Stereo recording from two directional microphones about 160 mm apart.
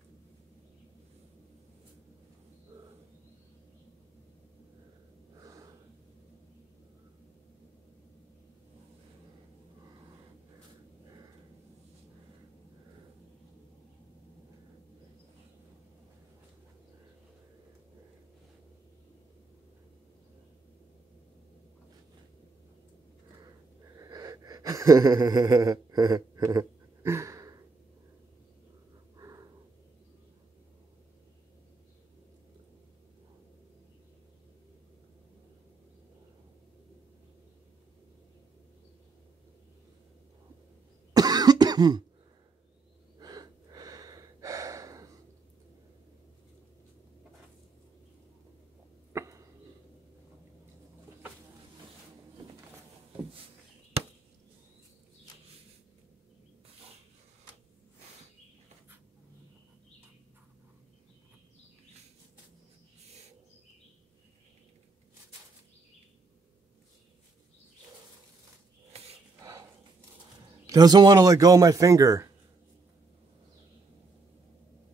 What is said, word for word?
Doesn't want to let go of my finger.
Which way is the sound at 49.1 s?
20° right (ahead or behind).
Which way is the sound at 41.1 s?
25° right (ahead or behind).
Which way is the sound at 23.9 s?
20° right (ahead or behind).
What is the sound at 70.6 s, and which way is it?
A man's voice, 25° right (ahead or behind).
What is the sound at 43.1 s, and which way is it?
Gasp, 25° right (ahead or behind).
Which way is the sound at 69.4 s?
20° right (ahead or behind).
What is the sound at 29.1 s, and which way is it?
Breathing, 20° right (ahead or behind).